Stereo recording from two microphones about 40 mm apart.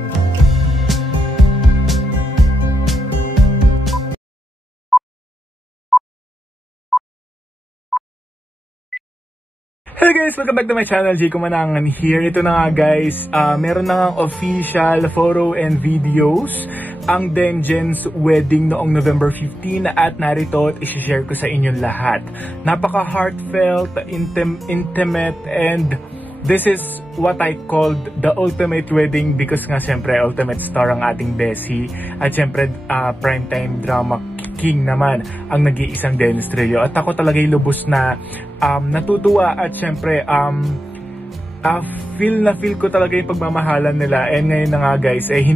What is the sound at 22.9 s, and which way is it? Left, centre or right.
Speech, left.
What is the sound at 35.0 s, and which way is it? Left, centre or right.
Speech, left.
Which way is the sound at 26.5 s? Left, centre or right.
Left.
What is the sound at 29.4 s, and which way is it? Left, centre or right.
Speech, left.